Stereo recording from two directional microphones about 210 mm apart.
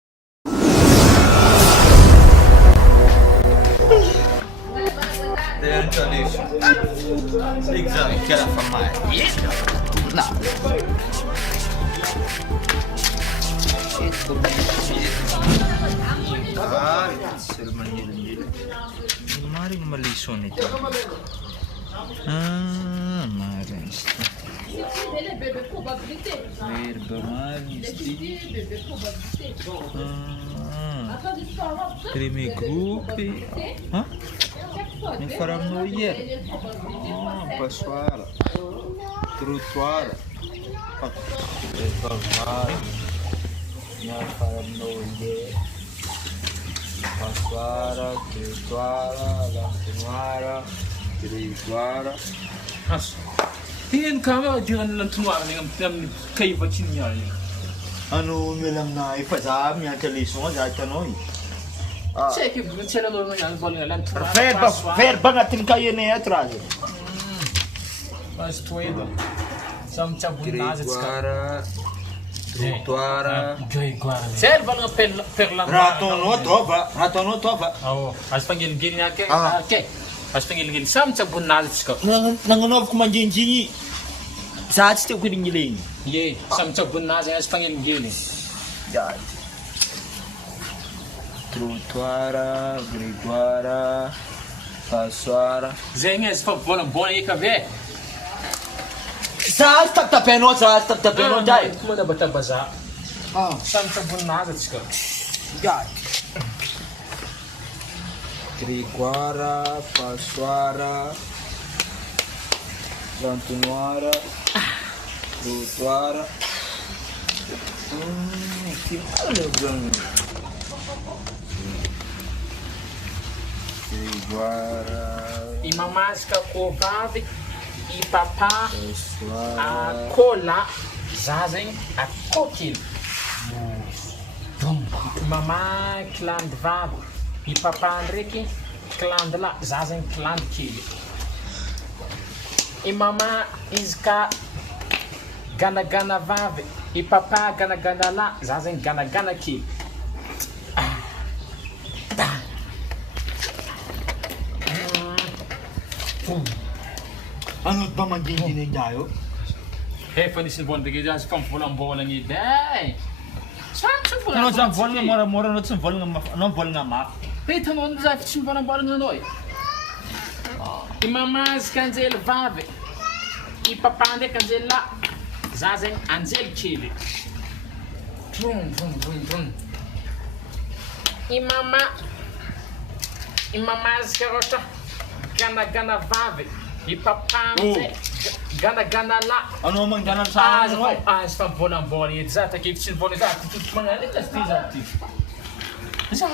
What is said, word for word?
The solution. Liksom kalla för mig. Nej. Ah, suruh menjilin-jilin. Maring malison ito. Ah, maring ito. Verba maring ito. Ah, krimi gruppi. Ha? Mi faranno ieri. Oh, passoir. Trottoir. Passoir. Mi faranno ieri. Passoir, trottoir, lantunoir, trottoir. As. Tingin kami jangan lantunoir ni kami kay bacin niya. Ano milang na ipazam niya television at ano eh. Check it, sila doon nga bol nga lang. Verba, verba natin kayo na atrás. Mas tuedo. Sam chabunazes ka. Trottoir. Sel bal nga per perla. Ratono tova, ratono tova. Oh, as pangilgil niya ke. Okay. As pangilgil sam chabunazes ka. Nang nangonov ko manjinjingi. Sa atin ko dingiling. Ye, sam chabunazes as pangilgil. Ya. Trottoir, Grégoire, passoir. Zenges fa volan bona aí cabe. Sa tak tapeno, sa tak tapeno dai. Como da bata baza. Ah, sam chabunazes ska. Ya. Grégoire, passoir, lantunoir, trottoir. Hmm, que maravilha. Imamaska ko vavy, ipapa, akola, zazeng, akokil. Mama kland vavy, ipapa ndraiky kland la, zazeng kland kely. Imama izy ka ganagana vavy, ipapa ganagana la, zazeng ganagana kely. Ano ba manjinjinin tayo? Hey, fanisin buwan bigay dyan sa pampulang-bulang iday. Saan sa buwan? Ano sa buwan nga mora-mora, ano sa buwan nga map? Ano buwan nga map? Hey, tanong na sa buwan nga noy. Imamaz kanzel vave. Ipapande kanzel la. Zazeng anzel chili. Trum, trum, trum, trum. Imama. Imamaz karota. Gana-gana vave. Ipapamze, gana-gana la. Ano mang gana sa ano? Ah, sa buwan-buwan ito. Sa takip sin buwan ito. Mga litas din sa atin.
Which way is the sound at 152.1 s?
10° left (ahead or behind).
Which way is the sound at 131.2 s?
5° left (ahead or behind).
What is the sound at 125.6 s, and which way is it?
Speech, 10° left (ahead or behind).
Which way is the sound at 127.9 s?
5° left (ahead or behind).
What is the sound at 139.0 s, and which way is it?
Speech, 20° left (ahead or behind).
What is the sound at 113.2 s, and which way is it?
Speech, 25° right (ahead or behind).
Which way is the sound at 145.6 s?
15° left (ahead or behind).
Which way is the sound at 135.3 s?
15° left (ahead or behind).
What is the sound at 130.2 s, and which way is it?
Speech, 10° left (ahead or behind).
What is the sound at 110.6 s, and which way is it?
Speech, 25° right (ahead or behind).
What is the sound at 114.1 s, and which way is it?
Speech, 10° left (ahead or behind).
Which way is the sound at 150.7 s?
15° left (ahead or behind).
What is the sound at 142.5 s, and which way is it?
Speech, 15° left (ahead or behind).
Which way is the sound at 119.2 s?
Centre (ahead or behind).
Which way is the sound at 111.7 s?
15° left (ahead or behind).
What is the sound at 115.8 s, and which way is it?
Speech, 25° right (ahead or behind).